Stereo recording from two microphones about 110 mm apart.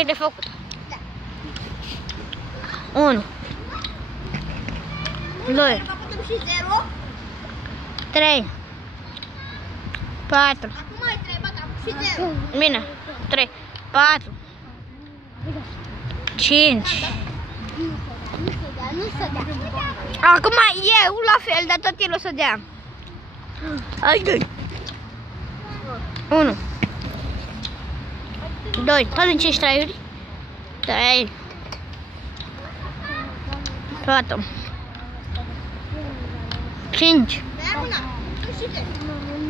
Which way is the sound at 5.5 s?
20° left (ahead or behind).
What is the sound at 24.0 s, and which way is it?
Speech, 25° right (ahead or behind).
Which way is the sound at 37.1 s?
25° left (ahead or behind).